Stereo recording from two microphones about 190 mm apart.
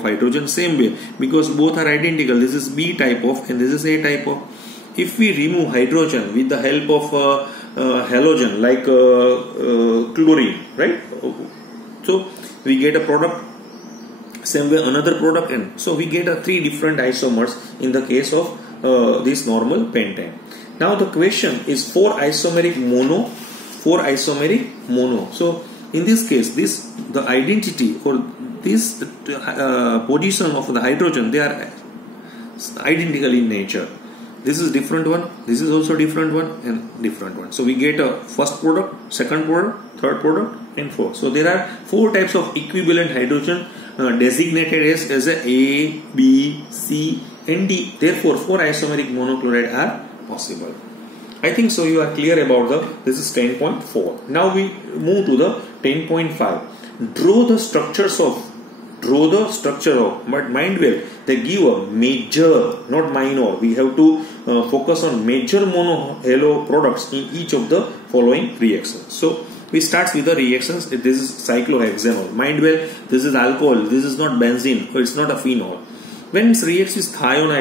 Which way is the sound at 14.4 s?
55° left (ahead or behind).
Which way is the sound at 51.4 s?
45° left (ahead or behind).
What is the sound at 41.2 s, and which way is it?
Speech, 90° left.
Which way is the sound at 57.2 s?
70° left (ahead or behind).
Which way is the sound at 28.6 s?
75° left (ahead or behind).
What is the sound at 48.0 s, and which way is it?
Speech, 90° left.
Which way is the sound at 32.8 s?
70° left (ahead or behind).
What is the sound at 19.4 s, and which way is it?
Speech, 55° left (ahead or behind).